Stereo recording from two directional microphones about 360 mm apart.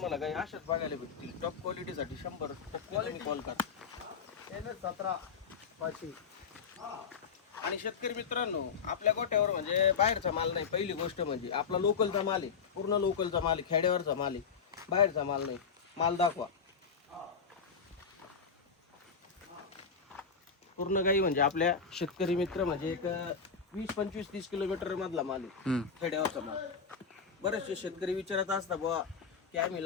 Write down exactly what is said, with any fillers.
मला काही अशाच बघायला भेटतील. टॉप क्वालिटीसाठी शंभर टक्के कॉल करा. एन एस सतरा पाचशे. आणि शेतकरी मित्रांनो, आपल्या गोट्यावर म्हणजे बाहेरचा माल नाही. पहिली गोष्ट म्हणजे आपला लोकलचा माल आहे, पूर्ण लोकलचा माल आहे, खेड्यावरचा माल आहे, बाहेरचा माल नाही. माल दाखवा. पूर्ण गाई म्हणजे आपल्या शेतकरी मित्र म्हणजे एक वीस पंचवीस तीस किलोमीटर मधला माल आहे, खेड्यावरचा माल. बरेचसे शेतकरी विचारत असतात बुवा की आम्ही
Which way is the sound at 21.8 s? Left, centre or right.
Centre.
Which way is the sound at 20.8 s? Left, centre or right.
Left.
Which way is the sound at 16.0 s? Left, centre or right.
Centre.